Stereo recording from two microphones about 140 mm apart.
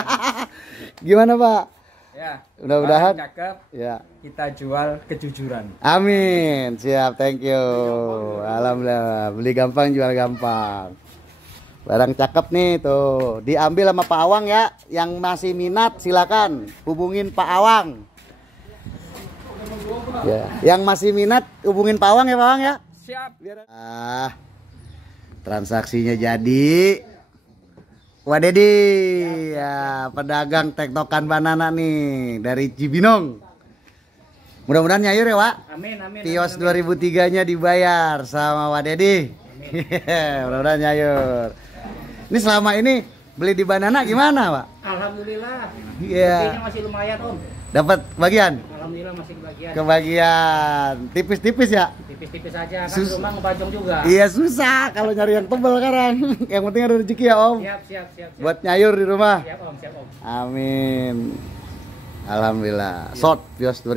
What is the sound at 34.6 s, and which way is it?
Speech, 10° left (ahead or behind).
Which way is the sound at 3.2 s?
20° left (ahead or behind).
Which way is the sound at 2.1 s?
25° left (ahead or behind).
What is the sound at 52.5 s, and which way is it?
Speech, 25° left (ahead or behind).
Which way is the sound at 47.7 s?
Centre (ahead or behind).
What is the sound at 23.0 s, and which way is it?
Speech, 15° left (ahead or behind).